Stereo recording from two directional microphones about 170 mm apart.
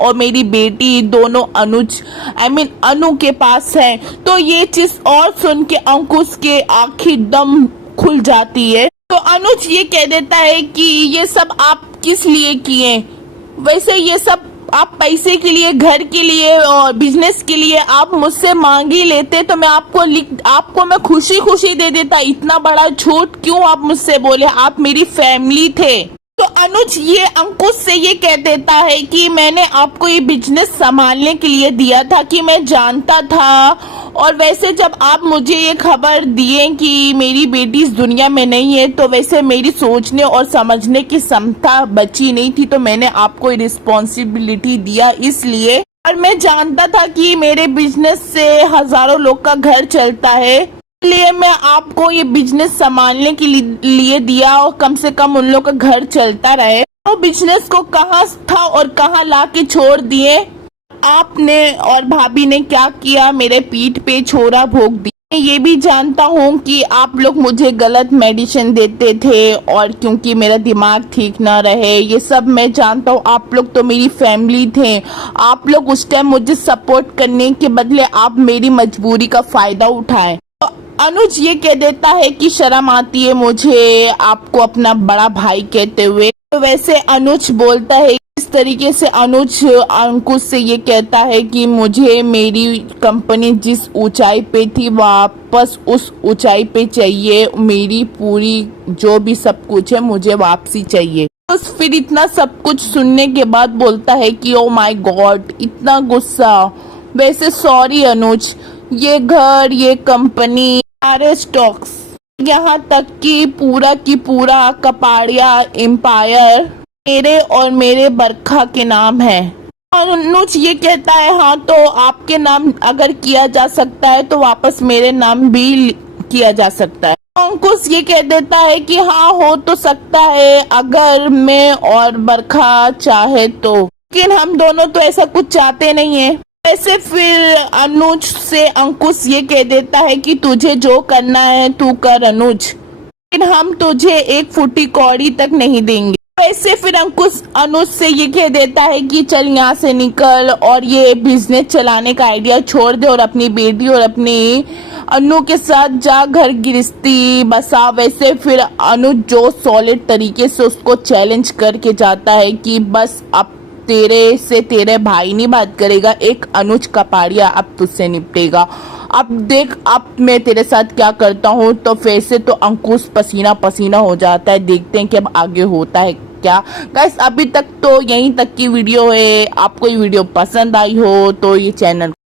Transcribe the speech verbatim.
और मेरी बेटी दोनों अनुज आई मीन अनु के पास है। तो ये चीज और सुन के अंकुश के आखिर दम खुल जाती है। तो अनुज ये कह देता है कि ये सब आप किस लिए किए, वैसे ये सब आप पैसे के लिए, घर के लिए और बिजनेस के लिए आप मुझसे मांग ही लेते तो मैं आपको लिख आपको मैं खुशी खुशी दे देता, इतना बड़ा झूठ क्यों आप मुझसे बोले, आप मेरी फैमिली थे। तो अनुज ये अंकुश से ये कह देता है कि मैंने आपको ये बिजनेस संभालने के लिए दिया था कि मैं जानता था, और वैसे जब आप मुझे ये खबर दिए कि मेरी बेटी इस दुनिया में नहीं है तो वैसे मेरी सोचने और समझने की क्षमता बची नहीं थी, तो मैंने आपको रिस्पॉन्सिबिलिटी दिया इसलिए, और मैं जानता था कि मेरे बिजनेस से हजारों लोग का घर चलता है, इसलिए मैं आपको ये बिजनेस संभालने के लिए दिया और कम से कम उन लोग का घर चलता रहे। तो बिजनेस को कहाँ था और कहाँ ला के छोड़ दिए आपने और भाभी ने क्या किया, मेरे पीठ पे छोरा भोग दिया। ये भी जानता हूँ कि आप लोग मुझे गलत मेडिसिन देते थे और क्योंकि मेरा दिमाग ठीक ना रहे, ये सब मैं जानता हूँ। आप लोग तो मेरी फैमिली थे, आप लोग उस टाइम मुझे सपोर्ट करने के बदले आप मेरी मजबूरी का फायदा उठाए। अनुज ये कह देता है कि शर्म आती है मुझे आपको अपना बड़ा भाई कहते हुए। तो वैसे अनुज बोलता है, इस तरीके से अनुज अंकुश से ये कहता है कि मुझे मेरी कंपनी जिस ऊंचाई पे थी वापस उस ऊंचाई पे चाहिए, मेरी पूरी जो भी सब कुछ है मुझे वापसी चाहिए। तो फिर इतना सब कुछ सुनने के बाद बोलता है कि ओ माय गॉड, इतना गुस्सा, वैसे सॉरी अनुज, ये घर, ये कंपनी, सारे स्टॉक्स, यहाँ तक कि पूरा की पूरा कपाड़िया एम्पायर मेरे और मेरे बरखा के नाम है। अनुज ये कहता है हाँ तो आपके नाम अगर किया जा सकता है तो वापस मेरे नाम भी किया जा सकता है। अंकुश ये कह देता है कि हाँ हो तो सकता है अगर मैं और बरखा चाहे तो, लेकिन हम दोनों तो ऐसा कुछ चाहते नहीं है। ऐसे फिर अनुज से अंकुश ये कह देता है कि तुझे जो करना है तू कर अनुज, लेकिन हम तुझे एक फुटी कौड़ी तक नहीं देंगे। ऐसे फिर अंकुश अनुज से ये कह देता है कि चल यहाँ से निकल और ये बिजनेस चलाने का आइडिया छोड़ दे और अपनी बेटी और अपनी अनु के साथ जा घर गृहस्थी बसा। वैसे फिर अनुज जो सॉलिड तरीके से उसको चैलेंज करके जाता है कि बस अब तेरे से तेरे भाई नहीं बात करेगा, एक अनुज कपाड़िया अब तुझसे निपटेगा, अब देख अब मैं तेरे साथ क्या करता हूँ। तो वैसे तो अंकुश पसीना पसीना हो जाता है। देखते हैं कि अब आगे होता है क्या। गाइस अभी तक तो यहीं तक की वीडियो है। आपको ये वीडियो पसंद आई हो तो ये चैनल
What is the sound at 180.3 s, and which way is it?
Speech, 35° right (ahead or behind).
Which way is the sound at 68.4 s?
30° right (ahead or behind).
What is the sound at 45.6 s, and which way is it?
A woman's voice, 40° right (ahead or behind).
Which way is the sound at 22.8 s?
30° right (ahead or behind).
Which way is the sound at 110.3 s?
45° right (ahead or behind).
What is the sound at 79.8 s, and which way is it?
A woman's voice, 40° right (ahead or behind).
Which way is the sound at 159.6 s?
30° right (ahead or behind).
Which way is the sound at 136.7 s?
40° right (ahead or behind).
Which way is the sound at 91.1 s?
35° right (ahead or behind).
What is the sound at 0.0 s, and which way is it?
A woman's voice, 30° right (ahead or behind).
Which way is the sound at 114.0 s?
30° right (ahead or behind).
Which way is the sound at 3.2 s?
45° right (ahead or behind).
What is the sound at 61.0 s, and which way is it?
A woman's voice, 45° right (ahead or behind).